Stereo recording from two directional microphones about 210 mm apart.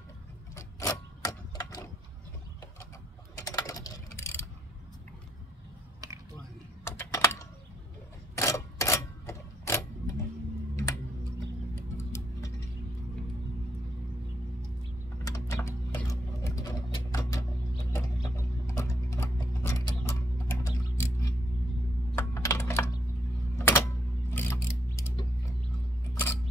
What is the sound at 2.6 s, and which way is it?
Typing, 15° left (ahead or behind).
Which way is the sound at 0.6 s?
15° left (ahead or behind).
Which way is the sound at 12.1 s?
15° left (ahead or behind).